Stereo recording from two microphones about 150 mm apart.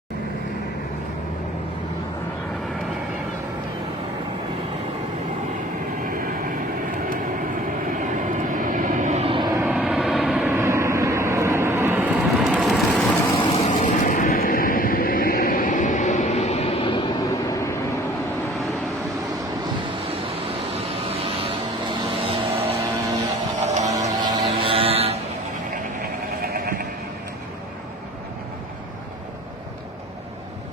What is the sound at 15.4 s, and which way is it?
Train, 70° left (ahead or behind).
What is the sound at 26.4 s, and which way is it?
Neigh, 85° right.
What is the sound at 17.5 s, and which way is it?
Vehicle, 20° left (ahead or behind).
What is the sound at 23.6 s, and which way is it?
Vehicle, 50° right (ahead or behind).